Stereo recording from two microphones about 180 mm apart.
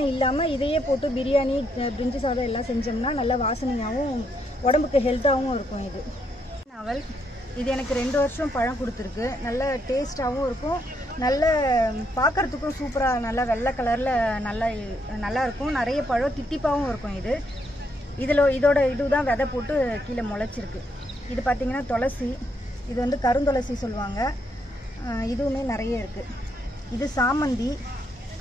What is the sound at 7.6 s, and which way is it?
Speech, 5° left (ahead or behind).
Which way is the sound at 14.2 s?
5° left (ahead or behind).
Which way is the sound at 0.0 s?
30° left (ahead or behind).